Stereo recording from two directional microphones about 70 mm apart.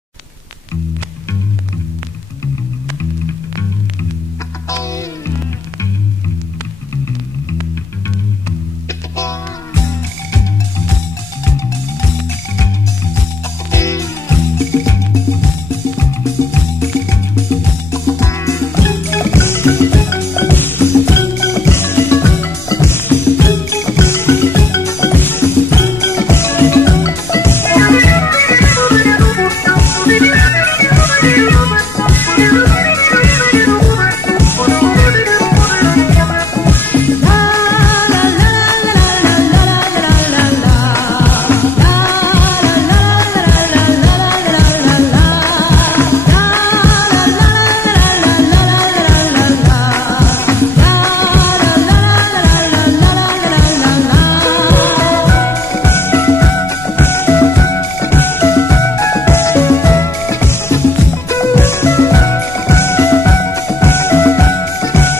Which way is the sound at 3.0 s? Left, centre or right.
Left.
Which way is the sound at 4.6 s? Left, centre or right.
Left.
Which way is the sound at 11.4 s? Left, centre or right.
Left.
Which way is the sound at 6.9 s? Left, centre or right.
Left.